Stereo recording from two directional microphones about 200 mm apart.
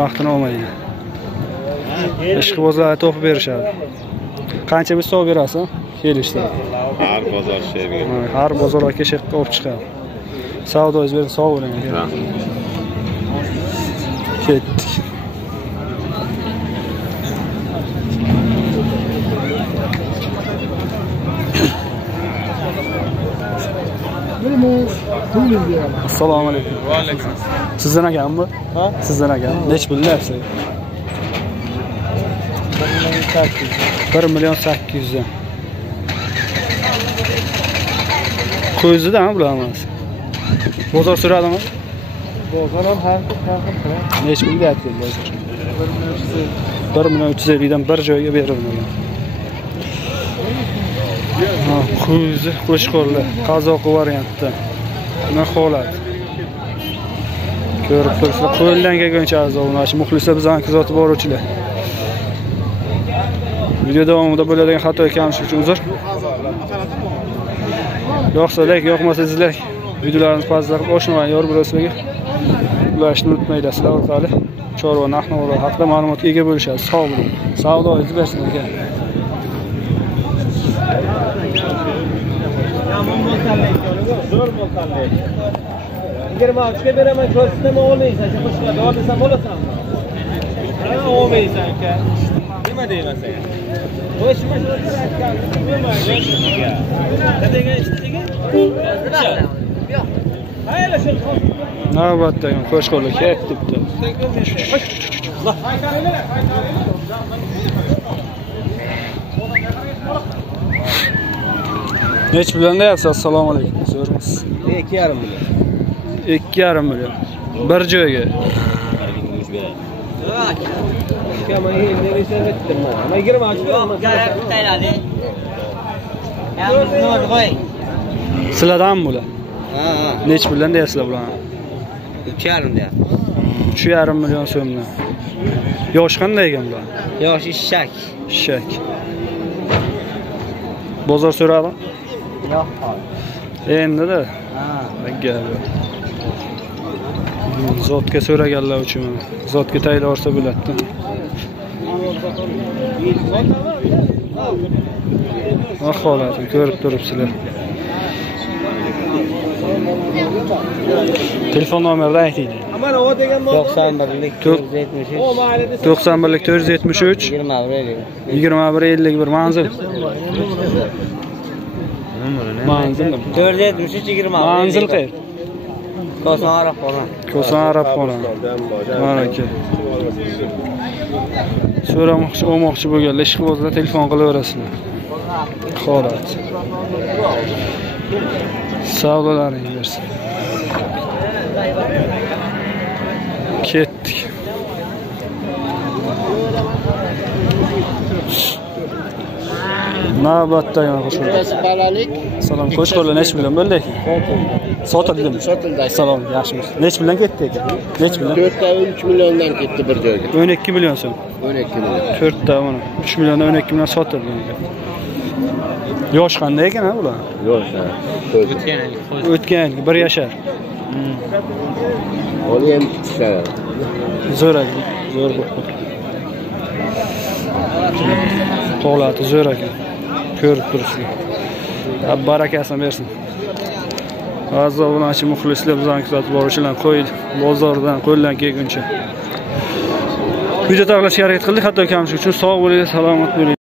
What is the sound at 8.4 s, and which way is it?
Speech, 10° right (ahead or behind).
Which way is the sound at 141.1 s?
15° right (ahead or behind).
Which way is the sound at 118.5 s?
25° right (ahead or behind).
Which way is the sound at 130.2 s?
25° right (ahead or behind).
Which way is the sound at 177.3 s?
10° right (ahead or behind).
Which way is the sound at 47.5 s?
5° right (ahead or behind).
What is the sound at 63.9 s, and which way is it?
Speech, 5° right (ahead or behind).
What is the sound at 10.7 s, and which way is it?
Speech, 10° right (ahead or behind).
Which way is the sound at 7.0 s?
60° right (ahead or behind).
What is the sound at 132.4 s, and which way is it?
Speech, 60° right (ahead or behind).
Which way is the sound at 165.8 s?
10° right (ahead or behind).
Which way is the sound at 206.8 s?
15° right (ahead or behind).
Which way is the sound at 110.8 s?
10° right (ahead or behind).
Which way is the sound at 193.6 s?
5° right (ahead or behind).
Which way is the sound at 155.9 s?
5° right (ahead or behind).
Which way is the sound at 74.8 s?
10° right (ahead or behind).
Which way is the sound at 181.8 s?
10° right (ahead or behind).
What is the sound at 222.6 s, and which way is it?
Speech, 35° left (ahead or behind).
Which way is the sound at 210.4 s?
15° right (ahead or behind).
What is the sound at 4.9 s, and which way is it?
Speech, 25° right (ahead or behind).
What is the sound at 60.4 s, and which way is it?
Speech, 15° right (ahead or behind).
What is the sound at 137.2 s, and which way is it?
A man's voice, 60° right (ahead or behind).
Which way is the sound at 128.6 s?
20° right (ahead or behind).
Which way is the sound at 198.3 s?
35° right (ahead or behind).